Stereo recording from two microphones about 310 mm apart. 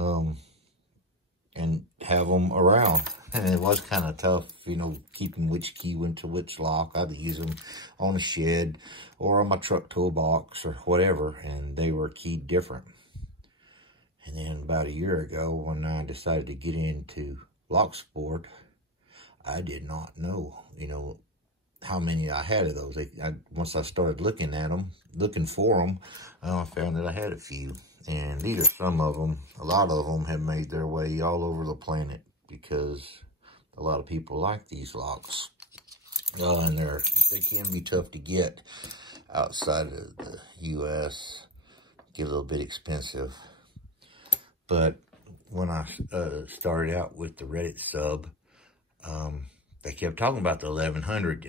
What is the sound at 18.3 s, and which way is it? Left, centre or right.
Speech, centre.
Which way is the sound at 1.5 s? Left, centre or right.
Centre.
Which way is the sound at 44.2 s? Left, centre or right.
Right.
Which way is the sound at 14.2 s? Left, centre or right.
Centre.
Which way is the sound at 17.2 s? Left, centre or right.
Centre.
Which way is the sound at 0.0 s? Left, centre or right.
Centre.